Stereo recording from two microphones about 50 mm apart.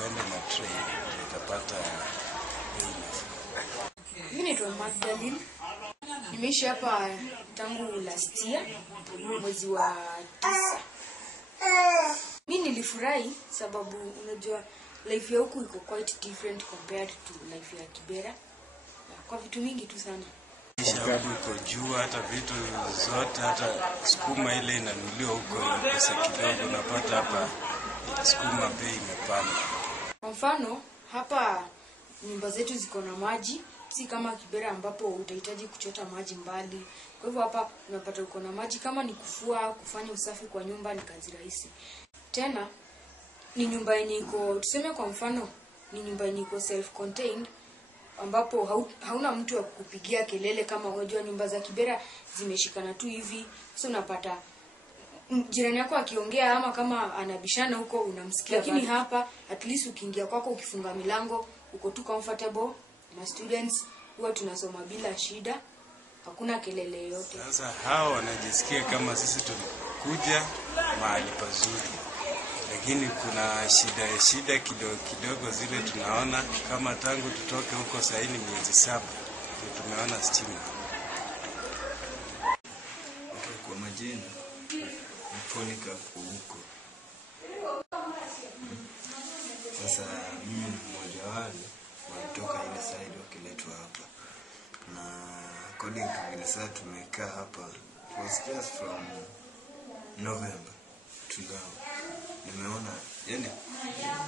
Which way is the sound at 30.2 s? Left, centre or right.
Centre.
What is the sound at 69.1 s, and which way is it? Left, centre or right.
A man's voice, centre.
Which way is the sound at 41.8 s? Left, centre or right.
Centre.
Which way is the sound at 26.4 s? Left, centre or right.
Left.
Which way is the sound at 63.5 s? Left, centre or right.
Centre.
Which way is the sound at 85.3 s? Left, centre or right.
Centre.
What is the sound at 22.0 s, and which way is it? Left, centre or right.
A woman's voice, centre.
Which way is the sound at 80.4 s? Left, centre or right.
Left.